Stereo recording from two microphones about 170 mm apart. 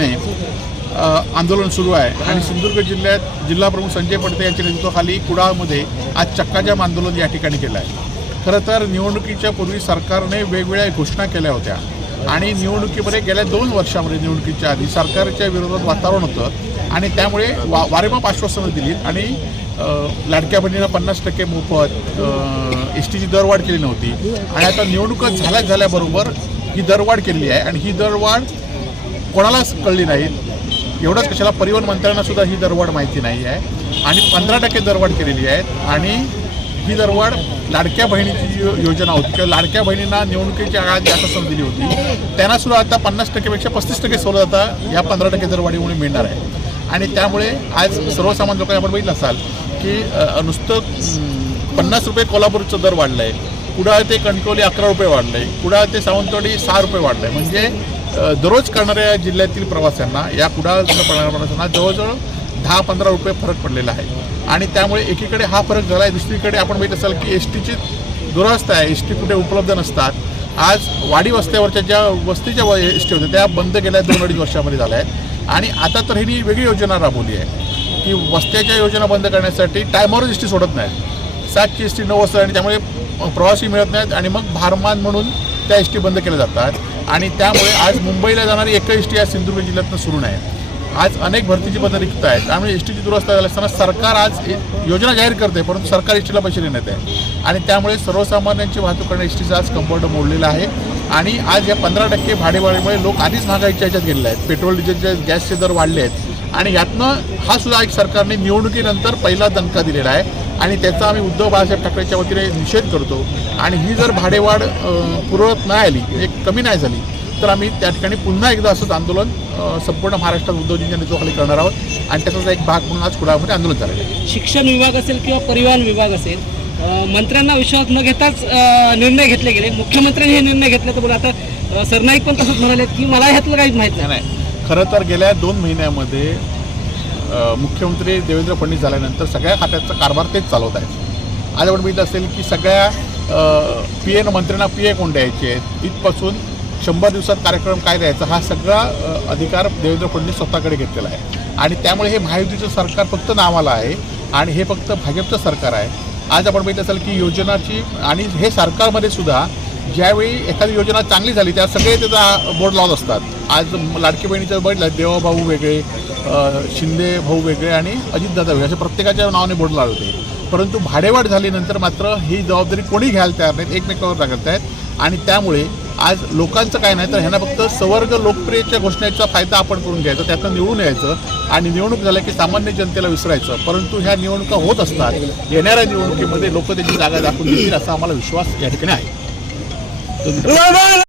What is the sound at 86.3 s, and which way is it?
Speech, centre (ahead or behind).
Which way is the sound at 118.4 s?
Centre (ahead or behind).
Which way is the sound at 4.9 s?
5° left (ahead or behind).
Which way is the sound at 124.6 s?
55° right (ahead or behind).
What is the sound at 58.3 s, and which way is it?
Speech, centre (ahead or behind).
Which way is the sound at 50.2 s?
5° left (ahead or behind).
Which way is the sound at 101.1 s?
Centre (ahead or behind).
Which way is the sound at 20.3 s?
5° left (ahead or behind).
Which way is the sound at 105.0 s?
Centre (ahead or behind).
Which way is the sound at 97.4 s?
Centre (ahead or behind).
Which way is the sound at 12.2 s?
5° left (ahead or behind).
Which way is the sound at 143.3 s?
5° left (ahead or behind).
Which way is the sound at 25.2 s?
5° left (ahead or behind).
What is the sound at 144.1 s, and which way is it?
Speech, centre (ahead or behind).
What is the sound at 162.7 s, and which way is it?
Speech, 25° right (ahead or behind).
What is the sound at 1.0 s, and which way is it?
Speech, centre (ahead or behind).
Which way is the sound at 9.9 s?
5° left (ahead or behind).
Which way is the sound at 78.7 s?
Centre (ahead or behind).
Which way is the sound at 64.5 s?
Centre (ahead or behind).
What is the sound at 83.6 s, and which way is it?
Speech, 5° left (ahead or behind).